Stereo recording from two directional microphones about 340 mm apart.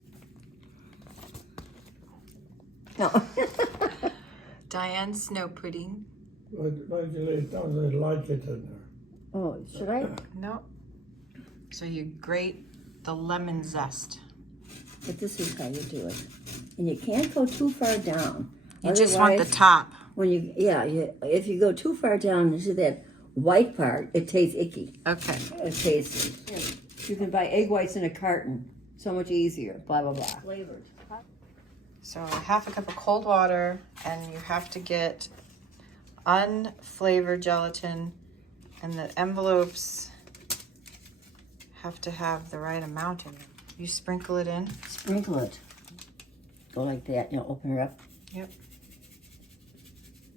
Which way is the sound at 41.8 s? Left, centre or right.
Centre.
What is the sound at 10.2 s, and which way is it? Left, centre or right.
Speech, centre.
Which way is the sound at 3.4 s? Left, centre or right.
Left.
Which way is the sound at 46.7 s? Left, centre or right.
Centre.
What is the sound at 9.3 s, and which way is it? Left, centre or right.
Speech, centre.